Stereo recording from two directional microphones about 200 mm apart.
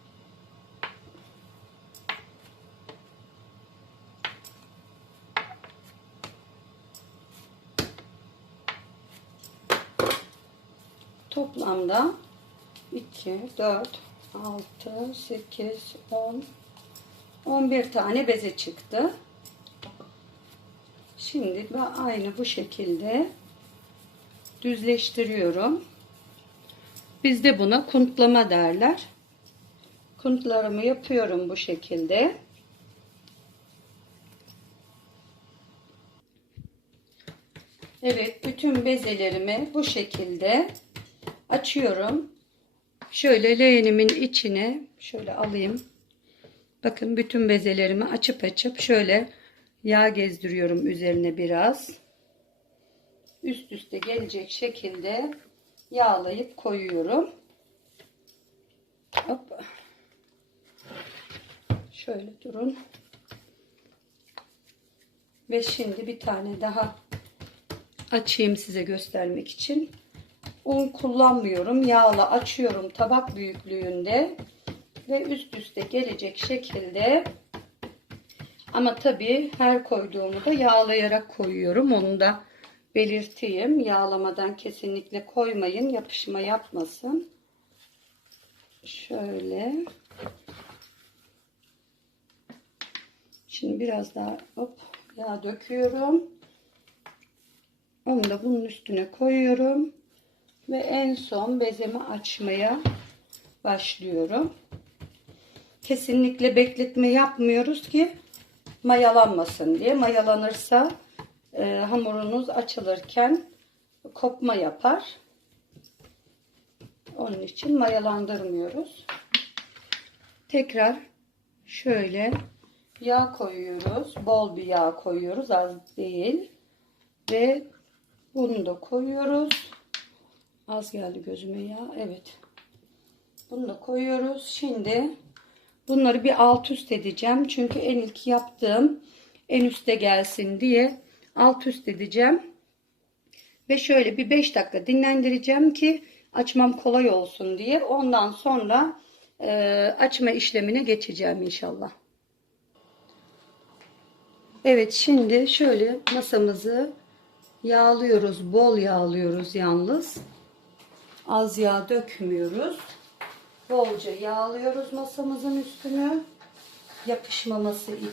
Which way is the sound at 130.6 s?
45° left (ahead or behind).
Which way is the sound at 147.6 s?
30° left (ahead or behind).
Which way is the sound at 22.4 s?
35° left (ahead or behind).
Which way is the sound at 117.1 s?
35° left (ahead or behind).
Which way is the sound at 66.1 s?
30° left (ahead or behind).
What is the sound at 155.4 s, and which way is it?
Speech, 50° left (ahead or behind).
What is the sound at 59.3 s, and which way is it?
Speech, 35° left (ahead or behind).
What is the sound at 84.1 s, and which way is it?
Speech, 30° left (ahead or behind).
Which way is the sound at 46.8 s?
55° left (ahead or behind).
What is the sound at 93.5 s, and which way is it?
Speech, 40° left (ahead or behind).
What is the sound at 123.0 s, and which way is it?
Speech, 25° left (ahead or behind).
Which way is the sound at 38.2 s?
30° left (ahead or behind).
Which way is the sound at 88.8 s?
30° left (ahead or behind).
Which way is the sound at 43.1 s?
45° left (ahead or behind).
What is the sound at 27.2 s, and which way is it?
Speech, 55° left (ahead or behind).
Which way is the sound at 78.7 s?
30° left (ahead or behind).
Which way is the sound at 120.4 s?
40° left (ahead or behind).